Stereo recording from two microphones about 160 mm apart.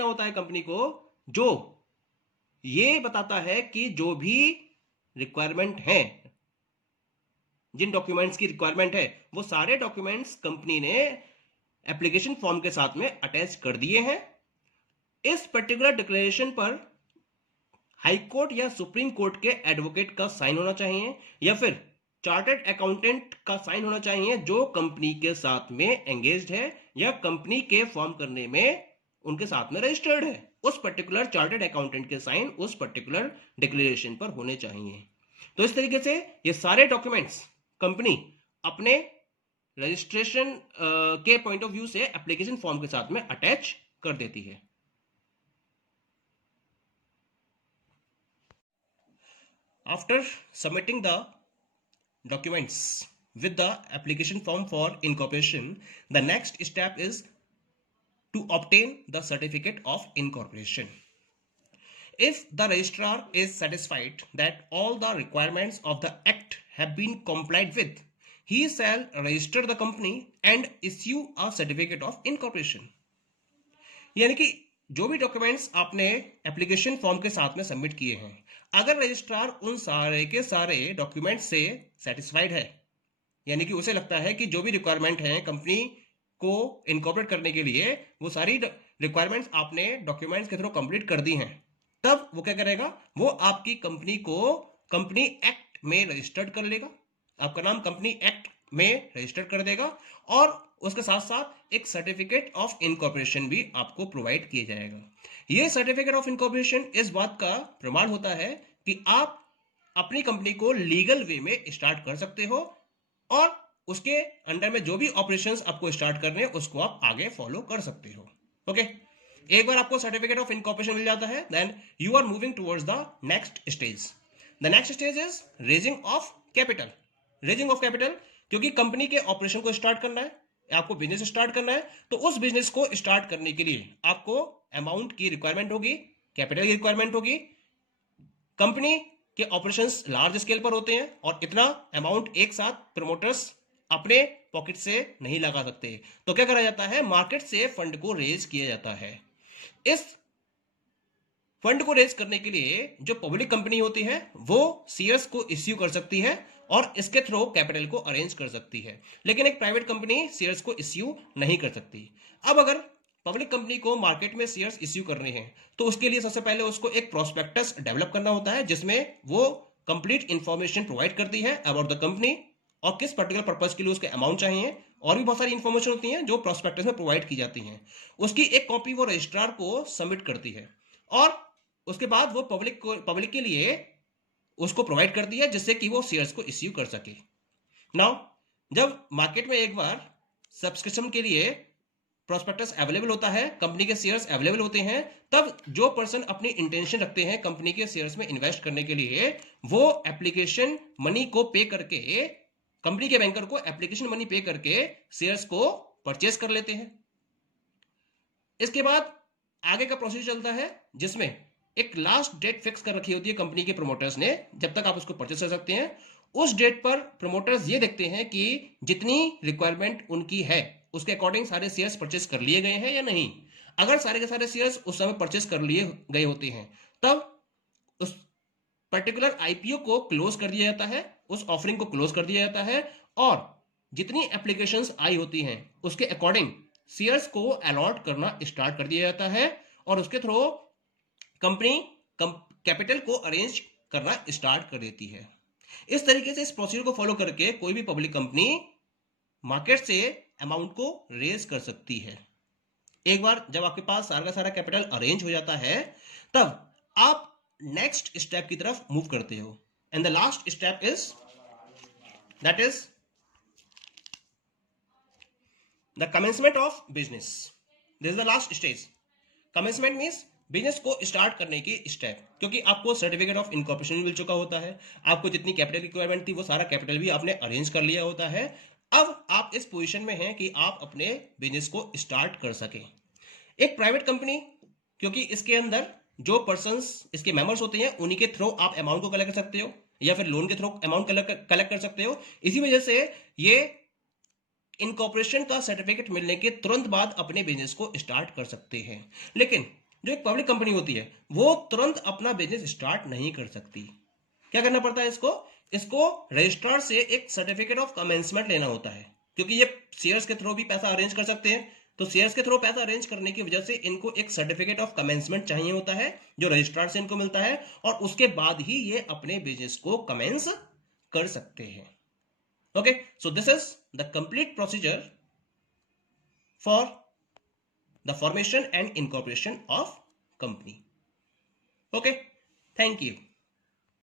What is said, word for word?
होता है कंपनी को, जो ये बताता है कि जो भी रिक्वायरमेंट है, जिन डॉक्यूमेंट्स की रिक्वायरमेंट है, वो सारे डॉक्यूमेंट्स कंपनी ने एप्लीकेशन फॉर्म के साथ में अटैच कर दिए हैं। इस पर्टिकुलर डिक्लेरेशन पर हाई कोर्ट या सुप्रीम कोर्ट के एडवोकेट का साइन होना चाहिए या फिर चार्टर्ड अकाउंटेंट का साइन होना चाहिए जो कंपनी के साथ में एंगेज्ड है या कंपनी के फॉर्म करने में उनके साथ में रजिस्टर्ड है। उस पर्टिकुलर चार्टर्ड अकाउंटेंट के साइन उस पर्टिकुलर डिक्लेरेशन पर होने चाहिए। तो इस तरीके से ये सारे डॉक्यूमेंट्स कंपनी अपने रजिस्ट्रेशन के पॉइंट ऑफ व्यू से एप्लीकेशन फॉर्म के साथ में अटैच कर देती है। After submitting the documents with the application form for incorporation, the next step is to obtain the certificate of incorporation. If the registrar is satisfied that all the requirements of the act have been complied with, he shall register the company and issue a certificate of incorporation. यानी कि जो भी documents आपने application form के साथ में submit किए हैं, अगर रजिस्ट्रार उन सारे के सारे डॉक्यूमेंट्स से सेटिस्फाइड है, यानी कि उसे लगता है कि जो भी रिक्वायरमेंट है कंपनी को इनकॉर्पोरेट करने के लिए, वो सारी रिक्वायरमेंट्स आपने डॉक्यूमेंट्स के थ्रू कंप्लीट कर दी हैं, तब वो क्या करेगा, वो आपकी कंपनी को कंपनी एक्ट में रजिस्टर्ड कर लेगा, आपका नाम कंपनी एक्ट में रजिस्टर्ड कर देगा और उसके साथ साथ एक सर्टिफिकेट ऑफ इनकॉर्पोरेशन भी आपको प्रोवाइड किया जाएगा। यह सर्टिफिकेट ऑफ इनकॉर्पोरेशन इस बात का प्रमाण होता है कि आप अपनी कंपनी को लीगल वे में स्टार्ट कर सकते हो और उसके अंडर में जो भी ऑपरेशंस आपको स्टार्ट करने हैं उसको आप आगे फॉलो कर सकते हो। ओके, एक बार आपको सर्टिफिकेट ऑफ इनकॉर्पोरेशन मिल जाता है, then you are moving towards the next stage. The next stage is raising of capital. Raising of capital, क्योंकि कंपनी के ऑपरेशन को स्टार्ट करना है, आपको बिजनेस स्टार्ट करना है, तो उस बिजनेस को स्टार्ट करने के लिए आपको अमाउंट की रिक्वायरमेंट होगी, कैपिटल की रिक्वायरमेंट होगी। कंपनी के ऑपरेशंस लार्ज स्केल पर होते हैं और इतना अमाउंट एक साथ प्रमोटर्स अपने पॉकेट से नहीं लगा सकते, तो क्या करा जाता है, मार्केट से फंड को रेज किया जाता है। इस फंड को रेज करने के लिए जो पब्लिक कंपनी होती है वो शेयर्स को इश्यू कर सकती है और इसके थ्रू कैपिटल को अरेंज कर सकती है, लेकिन एक प्राइवेट कंपनी शेयर्स को इश्यू नहीं कर सकती। अब अगर पब्लिक कंपनी को मार्केट में शेयर्स इश्यू करने हैं तो उसके लिए सबसे पहले उसको एक प्रोस्पेक्टस डेवलप करना होता है जिसमें वो कंप्लीट इंफॉर्मेशन प्रोवाइड करती है अबाउट द कंपनी और किस पर्टिकुलर पर्पज के लिए उसके अमाउंट चाहिए, और भी बहुत सारी इंफॉर्मेशन होती हैं जो प्रोस्पेक्टस में प्रोवाइड की जाती हैं। उसकी एक कॉपी वो रजिस्ट्रार को सबमिट करती है और उसके बाद वो पब्लिक को पब्लिक के लिए उसको प्रोवाइड करती है जिससे कि वो शेयर्स को इश्यू कर सके। नाउ जब मार्केट में एक बार सब्सक्रिप्शन के लिए प्रोस्पेक्टस अवेलेबल होता है, कंपनी के शेयर्स अवेलेबल होते हैं, तब जो पर्सन अपनी इंटेंशन रखते हैं कंपनी के शेयर्स में इन्वेस्ट करने के लिए, वो एप्लीकेशन मनी को पे करके, कंपनी के बैंकर को एप्लीकेशन मनी पे करके शेयर्स को परचेज कर लेते हैं। इसके बाद आगे का प्रोसीजर चलता है जिसमें एक लास्ट डेट फिक्स कर रखी होती है कंपनी के प्रोमोटर्स ने, जब तक आप उसको परचेज कर सकते हैं। उस डेट पर प्रोमोटर्स ये देखते हैं कि जितनी रिक्वायरमेंट उनकी है उसके अकॉर्डिंग सारे शेयर्स परचेज कर लिए गए हैं या नहीं। अगर सारे के सारे शेयर्स उस समय परचेज कर लिए गए होते हैं तब उस पर्टिकुलर आईपीओ को क्लोज कर दिया जाता है, उस ऑफरिंग को क्लोज कर दिया जाता है और जितनी एप्लीकेशंस आई होती हैं उसके अकॉर्डिंग शेयर्स को अलॉट करना स्टार्ट कर दिया जाता है और उसके थ्रू कंपनी कैपिटल को अरेंज करना स्टार्ट कर देती है। इस तरीके से इस प्रोसीजर को फॉलो करके कोई भी पब्लिक कंपनी मार्केट से अमाउंट को रेज कर सकती है। एक बार जब आपके पास सारा का सारा कैपिटल अरेंज हो जाता है तब आप नेक्स्ट स्टेप की तरफ मूव करते हो and the last step is that is the commencement of business. This is the last stage. Commencement means business को स्टार्ट करने की स्टेप, क्योंकि आपको सर्टिफिकेट ऑफ इनकॉर्पोरेशन मिल चुका होता है, आपको जितनी कैपिटल रिक्वायरमेंट थी वो सारा कैपिटल भी आपने अरेंज कर लिया होता है। अब आप इस पोजीशन में हैं कि आप अपने बिजनेस को स्टार्ट कर सकें। एक प्राइवेट कंपनी, क्योंकि इसके अंदर जो पर्संस इसके मेंबर्स होते हैं उन्हीं के थ्रू आप अमाउंट को कलेक्ट कर सकते हो या फिर लोन के थ्रू अमाउंट कलेक्ट कर सकते हो। इसी वजह से ये इनकॉर्पोरेशन का सर्टिफिकेट मिलने के तुरंत बाद अपने बिजनेस को स्टार्ट कर सकते हैं। लेकिन जो एक पब्लिक कंपनी होती है वो तुरंत अपना बिजनेस स्टार्ट नहीं कर सकती। क्या करना पड़ता है इसको इसको रजिस्ट्रार से एक सर्टिफिकेट ऑफ कमेंसमेंट लेना होता है, क्योंकि ये शेयर्स के थ्रू भी पैसा अरेंज कर सकते हैं। तो शेयर्स के थ्रू पैसा अरेंज करने की वजह से इनको एक सर्टिफिकेट ऑफ कमेंसमेंट चाहिए होता है जो रजिस्ट्रार से इनको मिलता है और उसके बाद ही ये अपने बिजनेस को कमेंस कर सकते हैं। Okay, so this is the complete procedure for the formation and incorporation of company. Okay, thank you.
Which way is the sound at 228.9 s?
65° left (ahead or behind).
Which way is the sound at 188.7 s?
65° left (ahead or behind).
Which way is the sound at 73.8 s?
65° left (ahead or behind).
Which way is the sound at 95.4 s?
60° left (ahead or behind).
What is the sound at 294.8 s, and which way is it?
Speech, 60° left (ahead or behind).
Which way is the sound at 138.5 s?
55° left (ahead or behind).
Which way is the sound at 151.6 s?
60° left (ahead or behind).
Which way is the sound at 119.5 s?
65° left (ahead or behind).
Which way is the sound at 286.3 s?
60° left (ahead or behind).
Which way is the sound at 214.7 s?
70° left (ahead or behind).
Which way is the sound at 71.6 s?
60° left (ahead or behind).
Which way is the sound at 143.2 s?
60° left (ahead or behind).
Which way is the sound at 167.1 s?
60° left (ahead or behind).